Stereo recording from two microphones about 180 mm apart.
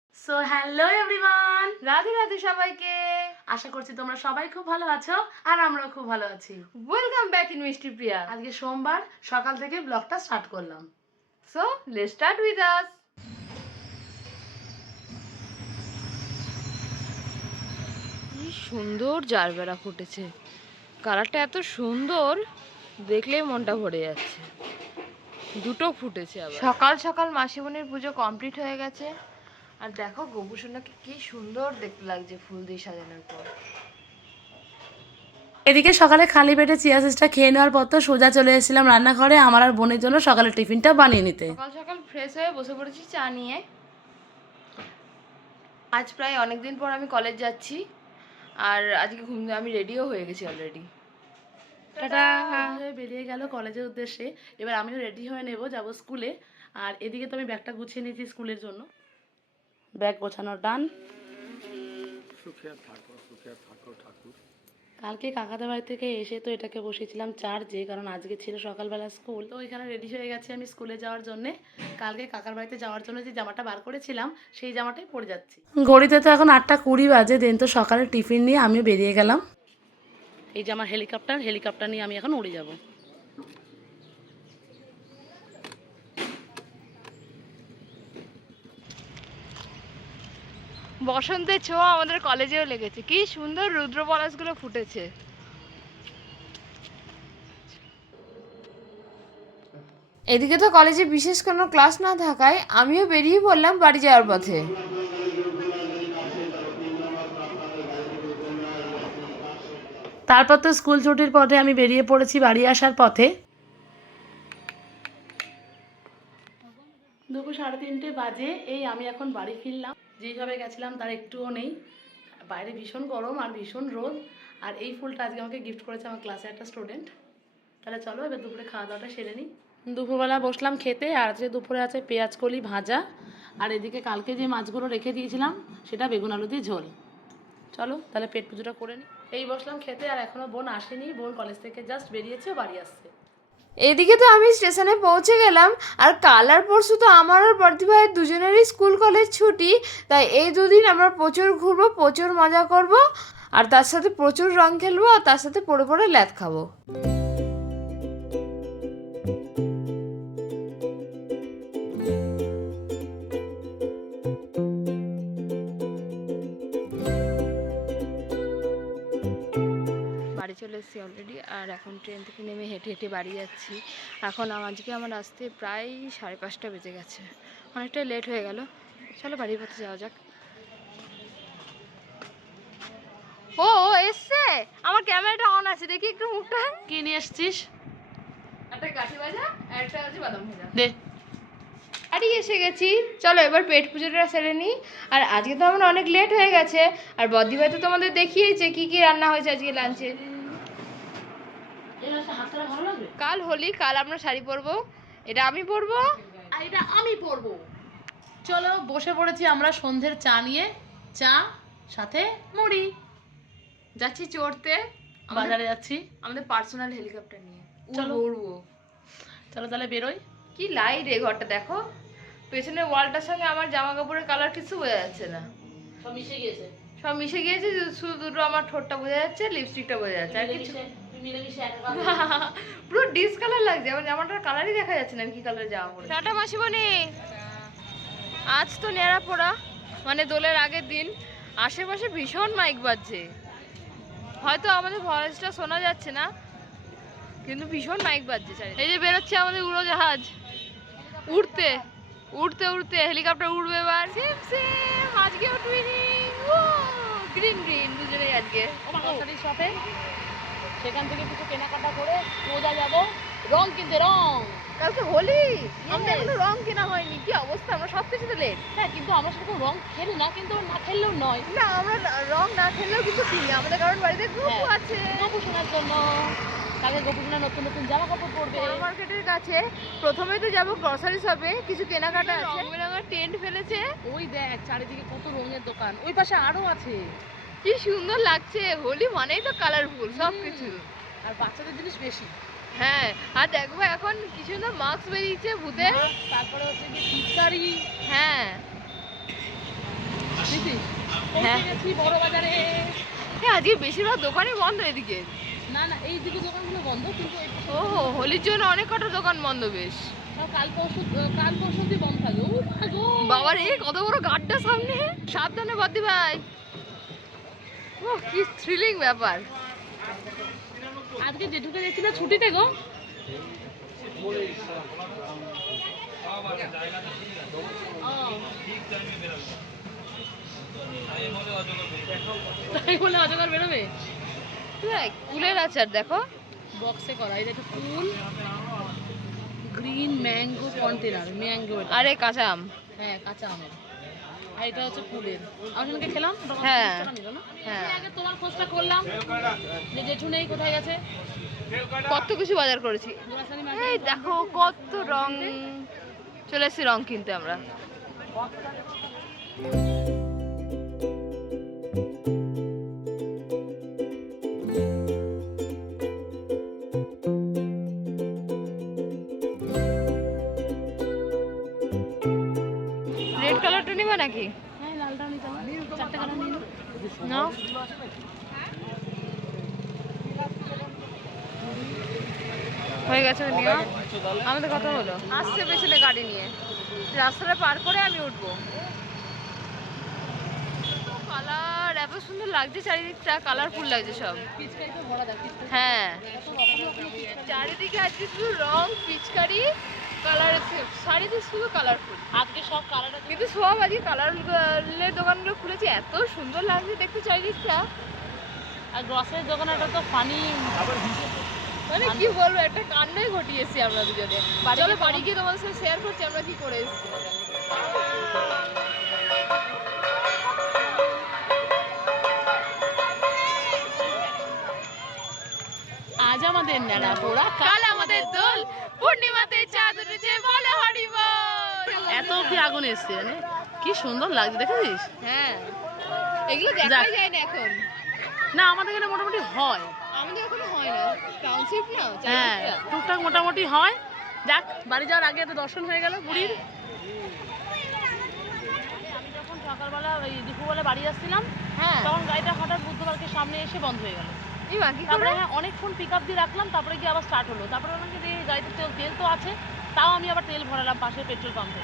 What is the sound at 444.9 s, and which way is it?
Speech, 15° left (ahead or behind).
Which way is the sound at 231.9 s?
5° left (ahead or behind).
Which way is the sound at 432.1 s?
Centre (ahead or behind).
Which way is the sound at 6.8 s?
15° right (ahead or behind).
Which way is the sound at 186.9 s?
Centre (ahead or behind).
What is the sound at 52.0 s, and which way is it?
A woman's voice, 5° right (ahead or behind).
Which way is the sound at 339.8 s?
65° left (ahead or behind).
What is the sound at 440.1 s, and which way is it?
Speech, 45° left (ahead or behind).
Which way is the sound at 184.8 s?
10° left (ahead or behind).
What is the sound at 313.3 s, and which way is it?
Speech, centre (ahead or behind).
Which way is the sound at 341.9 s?
5° right (ahead or behind).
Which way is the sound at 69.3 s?
5° left (ahead or behind).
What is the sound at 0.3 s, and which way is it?
A woman's voice, 15° left (ahead or behind).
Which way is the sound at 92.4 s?
5° right (ahead or behind).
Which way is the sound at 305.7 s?
60° left (ahead or behind).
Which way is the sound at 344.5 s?
65° left (ahead or behind).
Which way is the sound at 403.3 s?
10° right (ahead or behind).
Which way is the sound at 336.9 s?
70° left (ahead or behind).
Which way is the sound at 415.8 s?
20° right (ahead or behind).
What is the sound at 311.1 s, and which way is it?
A woman's voice, 60° left (ahead or behind).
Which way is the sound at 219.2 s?
Centre (ahead or behind).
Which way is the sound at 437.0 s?
45° left (ahead or behind).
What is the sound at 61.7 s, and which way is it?
Music, 5° right (ahead or behind).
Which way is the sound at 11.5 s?
10° right (ahead or behind).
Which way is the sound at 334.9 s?
Centre (ahead or behind).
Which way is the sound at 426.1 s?
30° right (ahead or behind).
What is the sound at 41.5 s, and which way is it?
Speech, centre (ahead or behind).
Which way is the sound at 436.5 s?
40° left (ahead or behind).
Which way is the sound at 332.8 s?
85° left.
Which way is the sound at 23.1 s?
5° right (ahead or behind).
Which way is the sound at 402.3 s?
35° left (ahead or behind).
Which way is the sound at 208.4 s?
70° right (ahead or behind).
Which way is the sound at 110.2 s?
10° right (ahead or behind).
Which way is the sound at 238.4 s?
5° left (ahead or behind).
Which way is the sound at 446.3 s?
40° left (ahead or behind).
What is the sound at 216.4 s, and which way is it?
A woman's voice, 20° left (ahead or behind).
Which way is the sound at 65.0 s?
10° left (ahead or behind).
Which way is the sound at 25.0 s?
40° left (ahead or behind).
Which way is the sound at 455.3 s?
40° left (ahead or behind).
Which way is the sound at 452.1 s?
35° left (ahead or behind).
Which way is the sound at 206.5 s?
70° left (ahead or behind).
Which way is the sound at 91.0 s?
Centre (ahead or behind).